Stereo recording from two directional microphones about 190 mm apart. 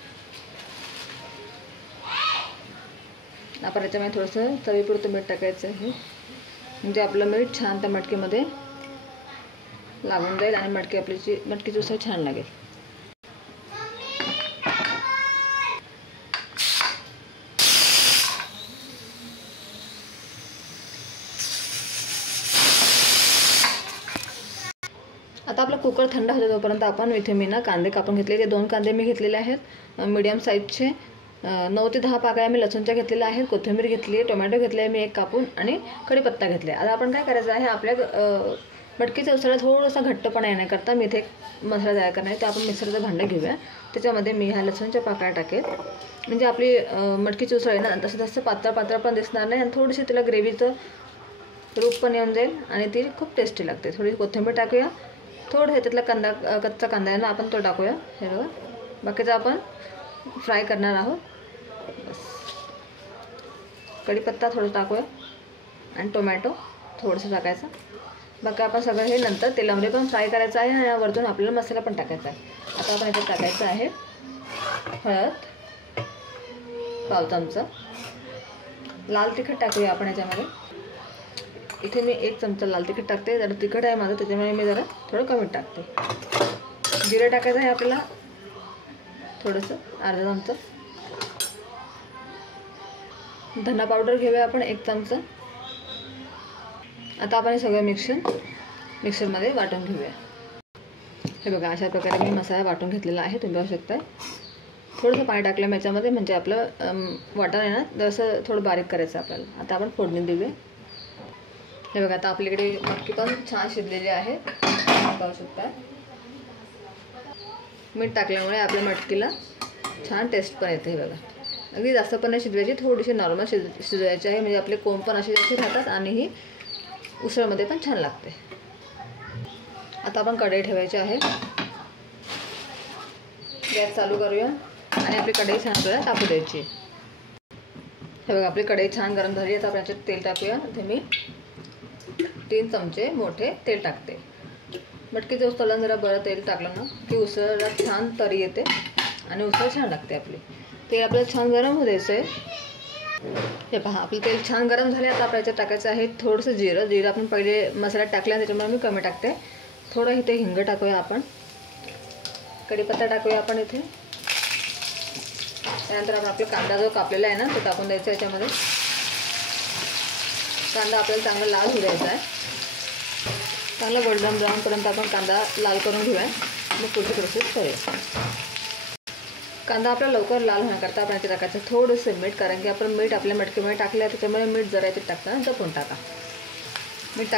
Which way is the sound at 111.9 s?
45° left (ahead or behind).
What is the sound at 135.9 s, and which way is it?
Speech, 45° left (ahead or behind).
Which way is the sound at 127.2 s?
45° left (ahead or behind).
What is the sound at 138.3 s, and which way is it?
A woman's voice, 50° left (ahead or behind).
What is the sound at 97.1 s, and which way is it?
Speech, 45° left (ahead or behind).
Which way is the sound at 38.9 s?
45° left (ahead or behind).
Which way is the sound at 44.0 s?
55° left (ahead or behind).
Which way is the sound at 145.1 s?
50° left (ahead or behind).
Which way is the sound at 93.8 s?
45° left (ahead or behind).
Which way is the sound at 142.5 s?
50° left (ahead or behind).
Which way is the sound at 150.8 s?
40° left (ahead or behind).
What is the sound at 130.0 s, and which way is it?
Speech, 45° left (ahead or behind).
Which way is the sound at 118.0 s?
50° left (ahead or behind).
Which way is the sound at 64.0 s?
60° left (ahead or behind).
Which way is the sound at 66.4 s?
55° left (ahead or behind).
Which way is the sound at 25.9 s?
45° left (ahead or behind).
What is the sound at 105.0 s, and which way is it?
Speech, 45° left (ahead or behind).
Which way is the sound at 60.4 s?
60° left (ahead or behind).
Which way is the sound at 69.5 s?
55° left (ahead or behind).